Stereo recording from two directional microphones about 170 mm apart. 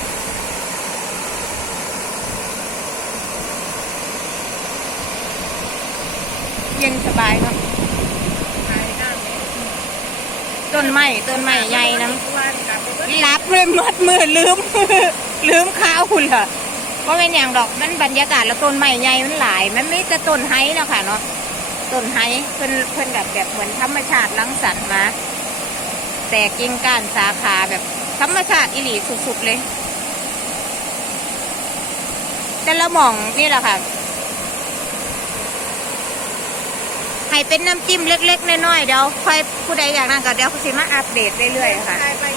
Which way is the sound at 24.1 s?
20° right (ahead or behind).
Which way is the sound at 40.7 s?
15° left (ahead or behind).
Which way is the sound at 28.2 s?
5° right (ahead or behind).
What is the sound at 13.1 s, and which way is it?
Speech, 5° left (ahead or behind).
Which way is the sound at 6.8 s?
Centre (ahead or behind).